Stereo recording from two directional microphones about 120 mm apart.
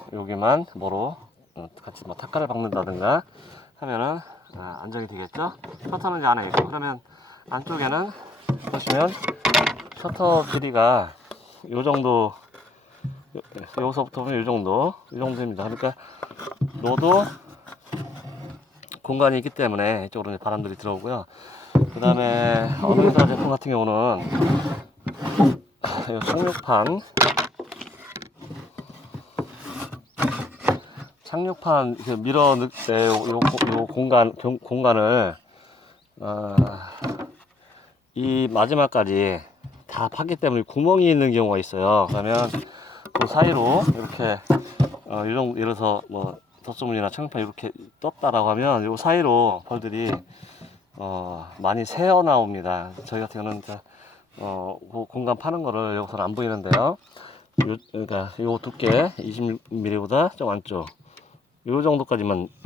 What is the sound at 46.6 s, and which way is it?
Speech, 80° left.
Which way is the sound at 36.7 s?
30° right (ahead or behind).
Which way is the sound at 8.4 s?
15° right (ahead or behind).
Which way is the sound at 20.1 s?
30° right (ahead or behind).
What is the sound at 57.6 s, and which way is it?
Speech, 50° left (ahead or behind).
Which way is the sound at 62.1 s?
80° left.